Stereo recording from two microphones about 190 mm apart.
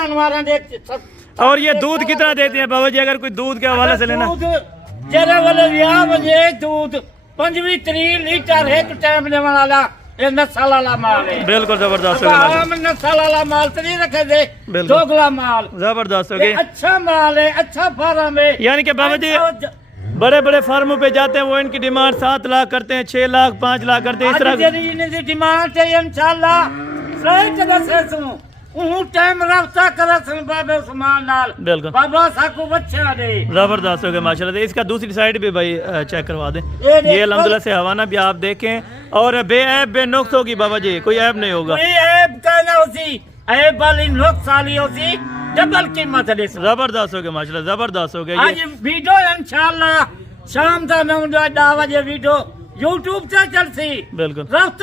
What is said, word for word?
और ये दूध कितना देते हैं बाबा जी, अगर कोई दूध के हवाले से लेना? जेरे वाले ब्याह बजे दूध पंजवी त्री लीटर एक टाइम देने वाला ये नस्ल वाला माल है। बिल्कुल जबरदस्त हम नस्ल वाला माल तो नहीं रखे दे, दोगला माल जबरदस्त हो गया। अच्छा माल है, अच्छा फार्म है। यानी कि बाबा जी बड़े बड़े फार्मों पे जाते हैं, वो इनकी डिमांड सात लाख करते हैं, छह लाख पाँच लाख करते हैं, इस तरह डिमांड है। इंशाल्लाह सही तरह से टाइम रफ्ता कर बाबा उस्मान नाल बाबा साकू बच्चा दे जबरदस्त हो गया माशाल्लाह। इसका दूसरी साइड भी भाई चेक करवा दें, ये अल्हम्दुलिल्लाह से हवाना भी आप देखें और बेऐब बेनुक्स होगी बाबा जी, कोई ऐब नहीं होगा। ऐब कहना उसी ऐब वाली नुक्स वाली होती डबल कीमत है। जबरदस्त हो गया माशाल्लाह, जबरदस्त हो गया। आज वीडियो इंशाल्लाह शाम तक मैं दावा ये वीडियो यूट्यूब से चलती बिल्कुल।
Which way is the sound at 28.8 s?
5° right (ahead or behind).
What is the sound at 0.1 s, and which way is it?
A man's voice, 5° right (ahead or behind).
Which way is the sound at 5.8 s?
Centre (ahead or behind).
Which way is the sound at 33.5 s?
5° right (ahead or behind).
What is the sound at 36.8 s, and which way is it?
A man's voice, 15° right (ahead or behind).